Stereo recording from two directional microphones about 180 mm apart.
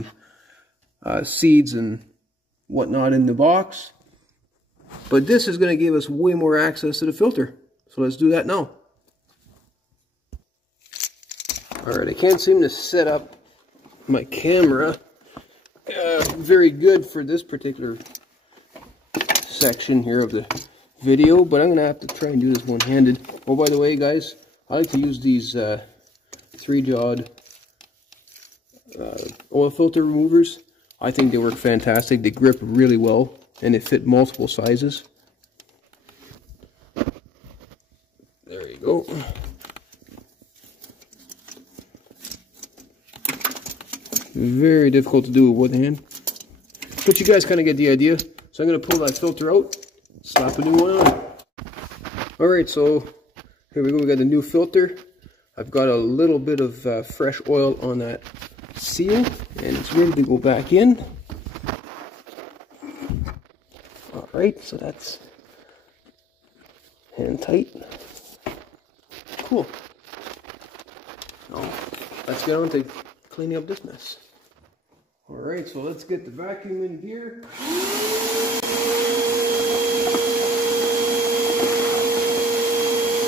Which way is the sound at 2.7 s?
45° right (ahead or behind).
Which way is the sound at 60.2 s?
35° left (ahead or behind).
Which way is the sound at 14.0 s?
45° left (ahead or behind).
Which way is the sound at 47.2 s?
45° left (ahead or behind).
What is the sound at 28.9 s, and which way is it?
Speech, 50° left (ahead or behind).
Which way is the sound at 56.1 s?
15° left (ahead or behind).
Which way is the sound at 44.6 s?
40° left (ahead or behind).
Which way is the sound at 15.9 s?
40° left (ahead or behind).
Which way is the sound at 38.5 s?
30° left (ahead or behind).